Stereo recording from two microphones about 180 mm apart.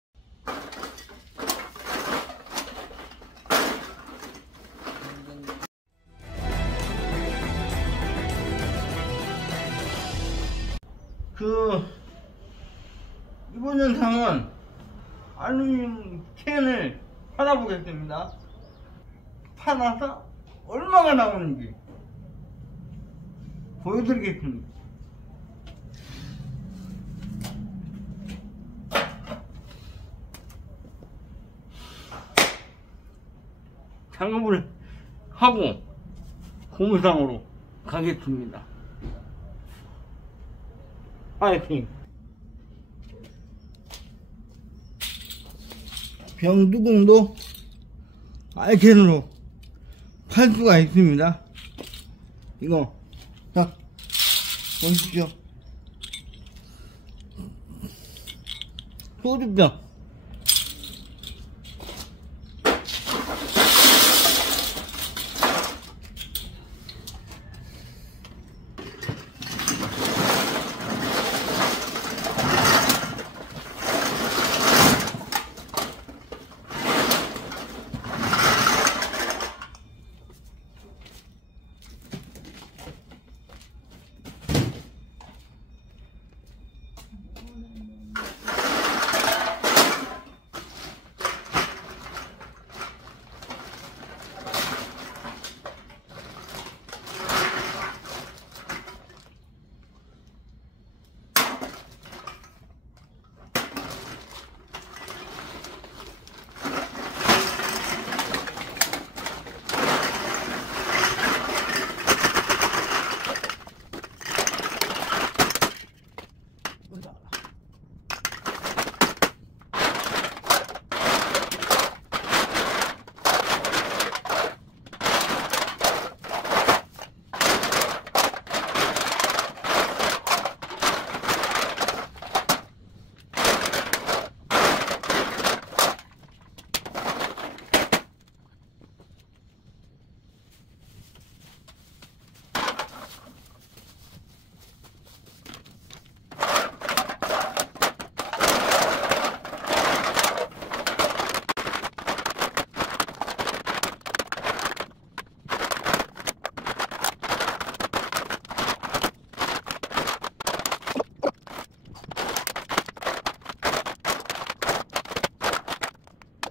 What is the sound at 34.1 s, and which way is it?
A man's voice, 5° right (ahead or behind).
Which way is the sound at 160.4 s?
10° left (ahead or behind).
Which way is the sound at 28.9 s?
5° right (ahead or behind).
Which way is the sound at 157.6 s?
10° right (ahead or behind).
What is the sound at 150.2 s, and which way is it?
Bird, 5° right (ahead or behind).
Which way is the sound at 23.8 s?
Centre (ahead or behind).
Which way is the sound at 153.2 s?
Centre (ahead or behind).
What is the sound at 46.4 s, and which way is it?
Speech, 55° right (ahead or behind).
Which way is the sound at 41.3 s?
Centre (ahead or behind).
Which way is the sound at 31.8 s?
Centre (ahead or behind).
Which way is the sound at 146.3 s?
5° right (ahead or behind).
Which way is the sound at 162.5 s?
Centre (ahead or behind).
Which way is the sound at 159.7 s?
10° right (ahead or behind).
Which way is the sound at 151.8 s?
Centre (ahead or behind).